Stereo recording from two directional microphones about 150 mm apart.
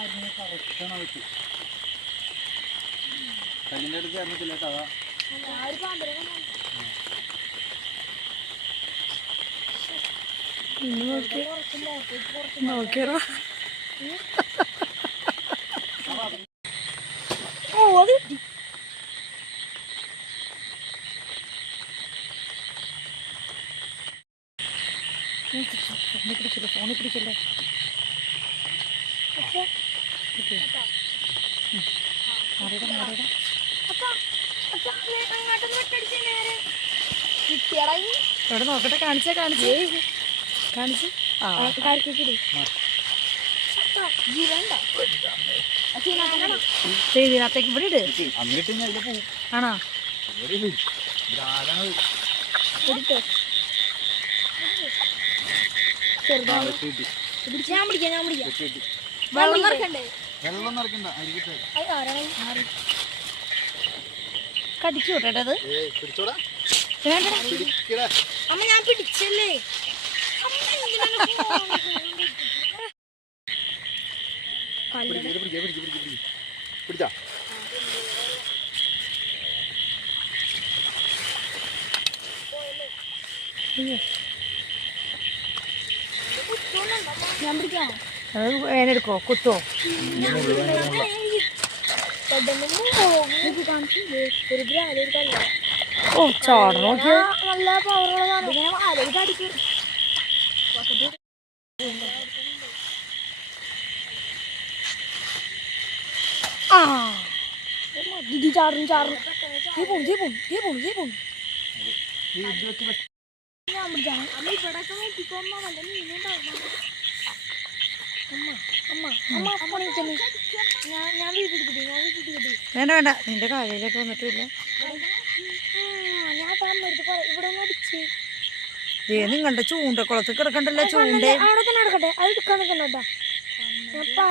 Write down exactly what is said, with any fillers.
കല്ലിൻ്റെ അടുത്ത് ചേർന്നിട്ടില്ല കേട്ടോ. നോക്കിയറോ ഓ അത് കിട്ടി. ഫോണിൽ പിടിച്ചില്ല ഫോണിൽ പിടിച്ചല്ലേ മാറിയിട മാറിയിട ഇവിടെ നോക്കട്ടെ. കാണിച്ചേ കാണിച്ചേ കാണിച്ച് ഇതിനകത്തേക്ക് ഇവിടെ ഇട്. ആണോ ഞാൻ പിടിക്കാം ഞാൻ പിടിക്കാം. വെള്ളം നിറക്കണ്ടേ? വെള്ളം നിറക്കണ്ട. കടിച്ചു വിട്ടത് അമ്മ ഞാൻ പിടിച്ചല്ലേ. ഞാൻ പിടിക്കാം. വേനെടുക്കോ കുത്തോ? ഓ ചോട നോക്കിയ നല്ല പവറുള്ളതാണ്. ആ ദീദി ചാടും ചാടും ദീപും ദീപും ദീപും ദീപും ഞാൻ പിടിക്കാം. അമ്മ ഇവിടെയൊക്കെ നോക്കിക്കോമ്മ നല്ല മീനുണ്ടാവും. അമ്മ അമ്മ അമ്മ അമ്മ നീച്ചല്ലേ. ഞാൻ ഞാൻ വീട്ടിൽ ഞാൻ വീട്ടിൽ വേണ്ട വേണ്ട നിന്റെ കാലിലേക്ക് വന്നിട്ടില്ല. ഞാൻ താമരത്ത് ഇവിടെ ഒന്ന് അടിച്ച് നിങ്ങളുടെ ചൂണ്ടക്കുളത്ത് കിടക്കണ്ടല്ലോ. ചൂണ്ട അവിടെ തന്നെ കിടക്കട്ടെ. അത് എടുക്കാൻ നിൽക്കണ്ടോ?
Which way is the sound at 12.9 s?
5° left (ahead or behind).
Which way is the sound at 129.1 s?
Centre (ahead or behind).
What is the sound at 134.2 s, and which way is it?
Speech, 65° right (ahead or behind).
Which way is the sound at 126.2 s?
80° right.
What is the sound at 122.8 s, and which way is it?
Speech, 5° right (ahead or behind).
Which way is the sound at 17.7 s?
45° right (ahead or behind).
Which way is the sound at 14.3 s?
10° right (ahead or behind).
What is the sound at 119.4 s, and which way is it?
Speech, 15° left (ahead or behind).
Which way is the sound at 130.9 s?
45° right (ahead or behind).